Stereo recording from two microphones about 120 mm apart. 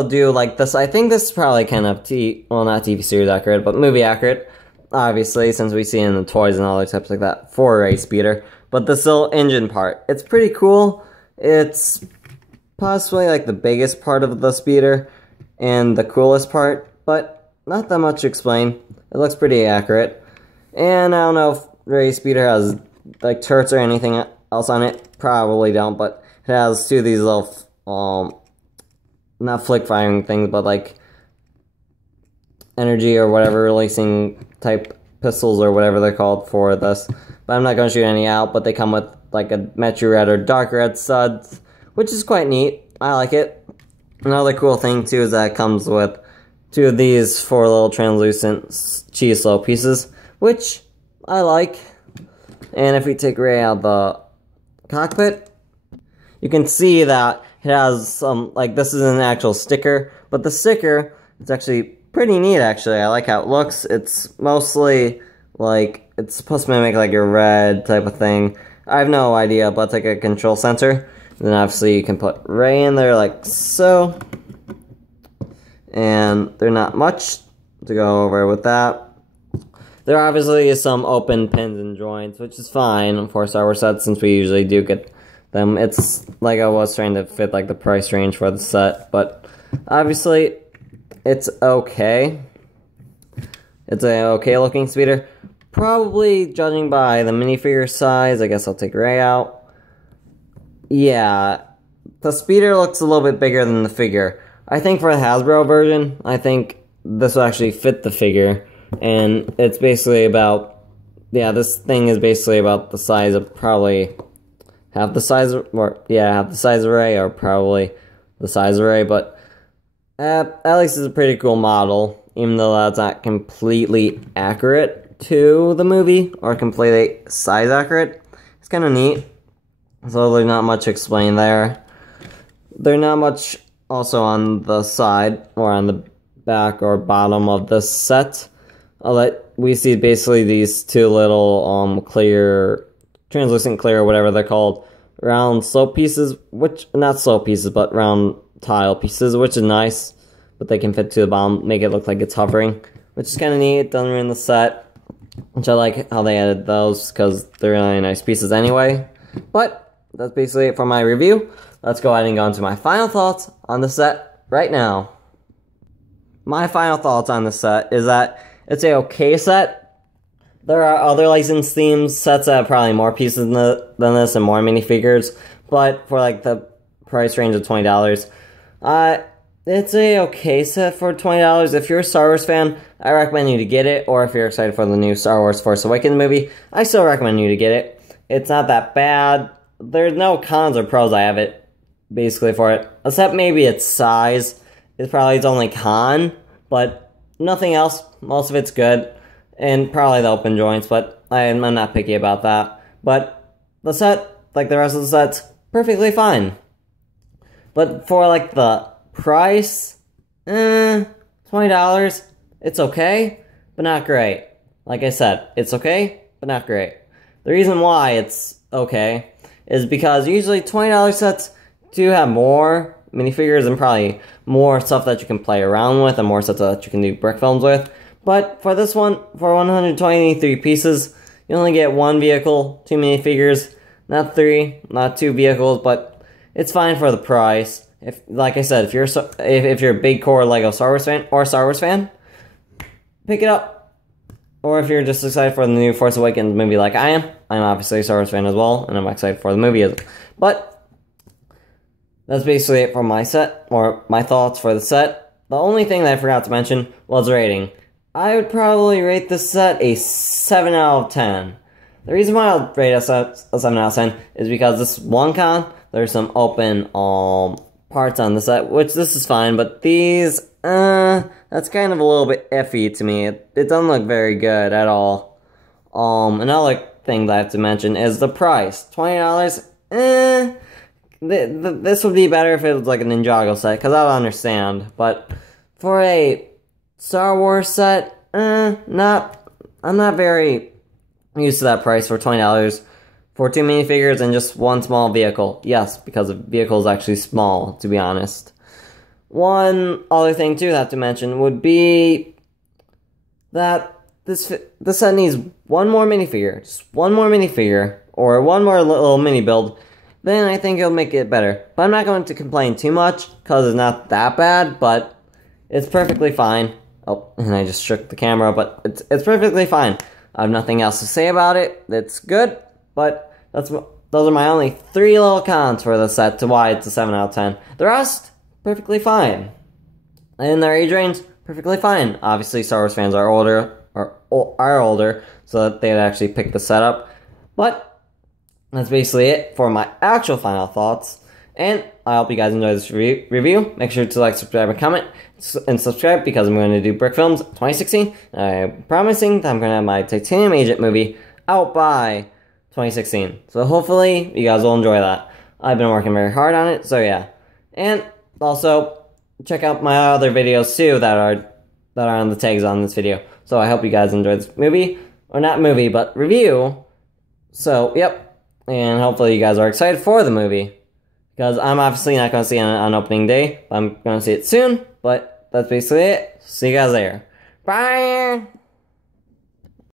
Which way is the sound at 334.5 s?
35° left (ahead or behind).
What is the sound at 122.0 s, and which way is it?
Speech, 65° left (ahead or behind).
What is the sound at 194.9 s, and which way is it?
Speech, 50° left (ahead or behind).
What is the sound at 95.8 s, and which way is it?
Speech, 35° left (ahead or behind).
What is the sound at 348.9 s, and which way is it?
Speech, 45° left (ahead or behind).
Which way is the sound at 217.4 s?
55° left (ahead or behind).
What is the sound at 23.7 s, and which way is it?
Speech, 20° left (ahead or behind).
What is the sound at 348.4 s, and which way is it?
Speech, 30° left (ahead or behind).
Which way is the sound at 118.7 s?
40° left (ahead or behind).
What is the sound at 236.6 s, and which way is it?
Speech, 50° left (ahead or behind).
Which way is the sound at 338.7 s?
45° left (ahead or behind).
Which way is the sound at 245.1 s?
45° left (ahead or behind).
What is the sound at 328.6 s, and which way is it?
Speech, 40° left (ahead or behind).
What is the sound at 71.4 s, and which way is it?
Speech, 25° left (ahead or behind).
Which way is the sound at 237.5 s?
40° left (ahead or behind).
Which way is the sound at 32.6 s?
25° left (ahead or behind).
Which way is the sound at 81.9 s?
55° left (ahead or behind).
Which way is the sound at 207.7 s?
50° left (ahead or behind).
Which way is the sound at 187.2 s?
85° left.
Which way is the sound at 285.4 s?
30° left (ahead or behind).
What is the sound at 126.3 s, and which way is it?
Speech, 25° left (ahead or behind).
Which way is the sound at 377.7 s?
35° left (ahead or behind).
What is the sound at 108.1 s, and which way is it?
Speech, 90° left.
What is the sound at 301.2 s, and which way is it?
Speech, 35° left (ahead or behind).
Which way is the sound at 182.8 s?
25° left (ahead or behind).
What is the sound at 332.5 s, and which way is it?
Speech, 30° left (ahead or behind).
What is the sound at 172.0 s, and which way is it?
Speech, 40° left (ahead or behind).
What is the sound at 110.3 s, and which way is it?
Speech, 65° left (ahead or behind).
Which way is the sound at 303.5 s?
40° left (ahead or behind).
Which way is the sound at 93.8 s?
30° left (ahead or behind).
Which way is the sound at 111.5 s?
50° left (ahead or behind).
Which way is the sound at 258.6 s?
50° left (ahead or behind).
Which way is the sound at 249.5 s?
30° left (ahead or behind).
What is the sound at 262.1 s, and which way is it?
Speech, 45° left (ahead or behind).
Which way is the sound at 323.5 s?
45° left (ahead or behind).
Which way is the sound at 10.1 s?
25° left (ahead or behind).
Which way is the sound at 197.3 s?
55° left (ahead or behind).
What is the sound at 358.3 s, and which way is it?
Speech, 40° left (ahead or behind).